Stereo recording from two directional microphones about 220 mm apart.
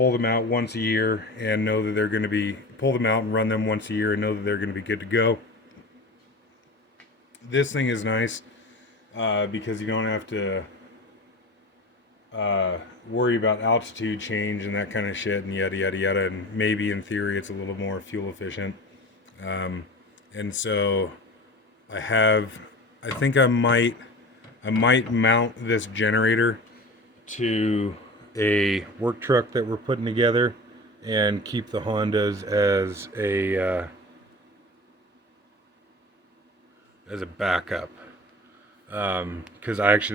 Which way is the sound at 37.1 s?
5° right (ahead or behind).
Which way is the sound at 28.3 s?
10° left (ahead or behind).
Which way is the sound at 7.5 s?
60° left (ahead or behind).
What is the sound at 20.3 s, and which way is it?
Speech, 60° left (ahead or behind).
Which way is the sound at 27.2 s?
35° left (ahead or behind).